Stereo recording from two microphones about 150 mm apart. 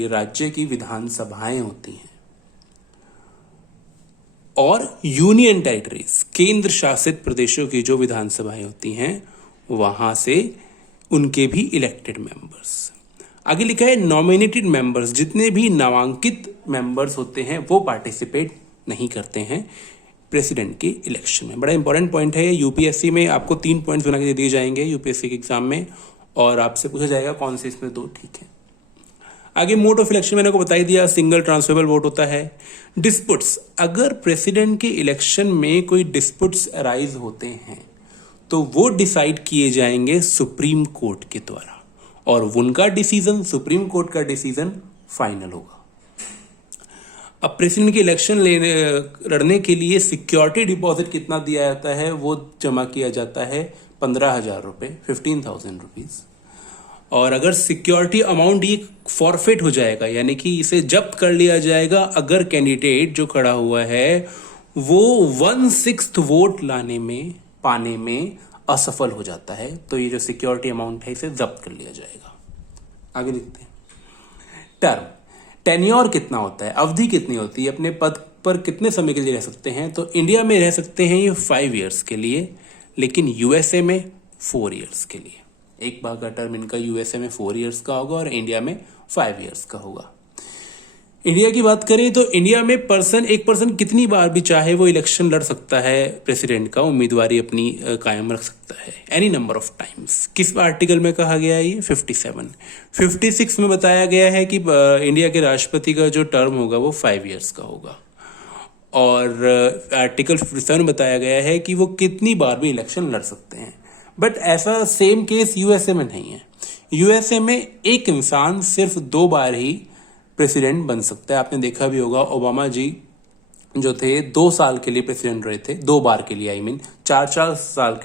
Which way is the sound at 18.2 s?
25° left (ahead or behind).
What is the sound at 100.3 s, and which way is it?
A man's voice, 65° left (ahead or behind).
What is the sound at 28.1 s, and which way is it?
Speech, 15° left (ahead or behind).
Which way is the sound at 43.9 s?
20° left (ahead or behind).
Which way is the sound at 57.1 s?
55° left (ahead or behind).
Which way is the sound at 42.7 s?
45° left (ahead or behind).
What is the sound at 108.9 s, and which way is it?
A man's voice, 90° left.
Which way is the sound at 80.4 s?
50° left (ahead or behind).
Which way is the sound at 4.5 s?
40° left (ahead or behind).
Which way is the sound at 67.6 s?
20° left (ahead or behind).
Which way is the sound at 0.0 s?
35° left (ahead or behind).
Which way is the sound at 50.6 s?
35° left (ahead or behind).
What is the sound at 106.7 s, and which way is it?
Speech, 90° left.